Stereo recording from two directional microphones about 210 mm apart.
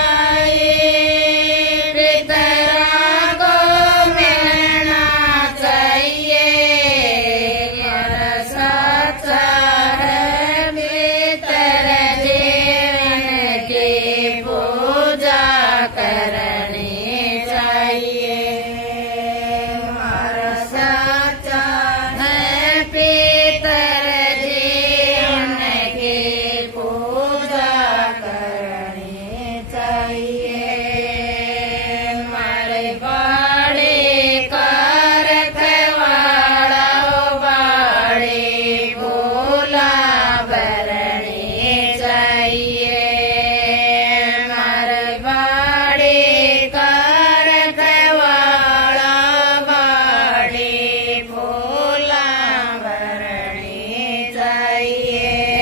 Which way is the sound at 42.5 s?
15° left (ahead or behind).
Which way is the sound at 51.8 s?
60° left (ahead or behind).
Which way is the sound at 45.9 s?
55° left (ahead or behind).